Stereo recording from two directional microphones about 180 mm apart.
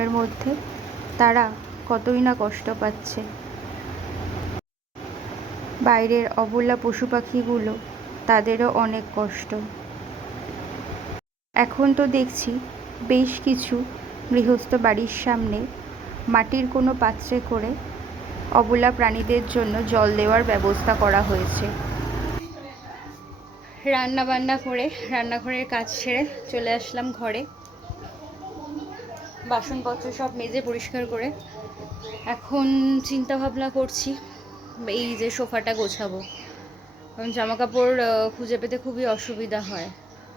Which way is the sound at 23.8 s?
5° left (ahead or behind).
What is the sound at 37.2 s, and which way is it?
A woman's voice, 10° left (ahead or behind).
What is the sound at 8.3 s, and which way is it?
Speech, 15° right (ahead or behind).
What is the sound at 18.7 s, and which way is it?
Speech, 10° right (ahead or behind).